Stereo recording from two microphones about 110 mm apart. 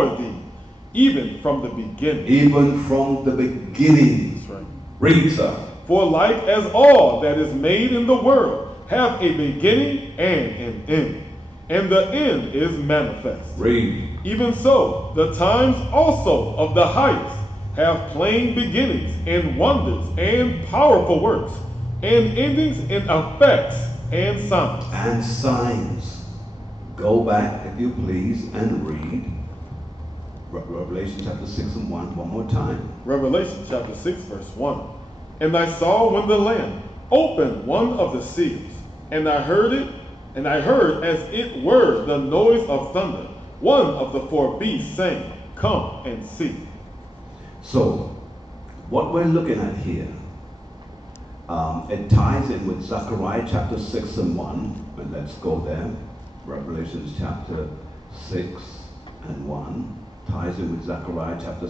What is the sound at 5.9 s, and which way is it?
A man's voice, 15° left (ahead or behind).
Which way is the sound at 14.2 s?
15° left (ahead or behind).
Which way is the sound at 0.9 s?
15° left (ahead or behind).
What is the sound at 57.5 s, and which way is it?
A man's voice, 45° left (ahead or behind).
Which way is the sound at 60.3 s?
5° right (ahead or behind).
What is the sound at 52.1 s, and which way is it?
Speech, 10° right (ahead or behind).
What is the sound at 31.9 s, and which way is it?
Speech, 5° right (ahead or behind).